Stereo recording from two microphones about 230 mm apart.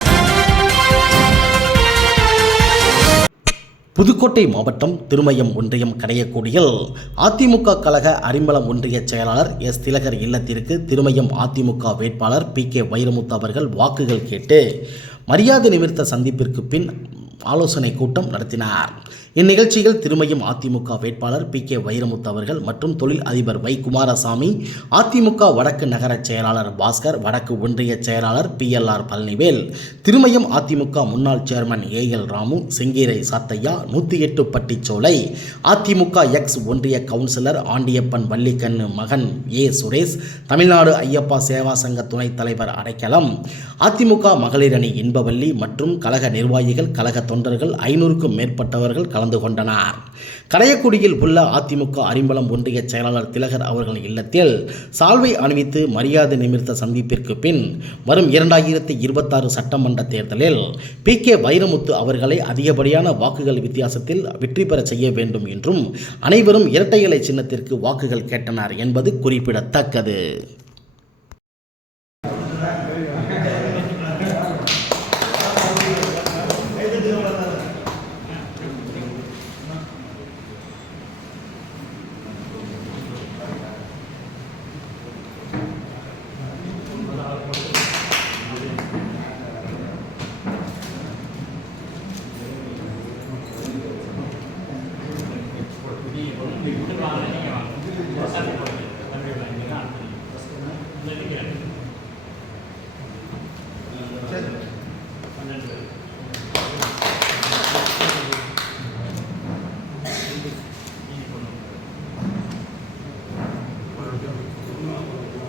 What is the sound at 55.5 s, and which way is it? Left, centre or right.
A man's voice, right.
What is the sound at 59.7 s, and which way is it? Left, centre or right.
A man's voice, right.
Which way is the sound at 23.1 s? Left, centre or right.
Centre.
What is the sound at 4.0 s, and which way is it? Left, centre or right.
A man's voice, right.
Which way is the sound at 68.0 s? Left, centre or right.
Centre.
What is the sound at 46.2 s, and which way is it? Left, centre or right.
A man's voice, right.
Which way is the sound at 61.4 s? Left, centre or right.
Right.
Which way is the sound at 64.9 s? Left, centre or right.
Right.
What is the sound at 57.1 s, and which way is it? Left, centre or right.
A man's voice, right.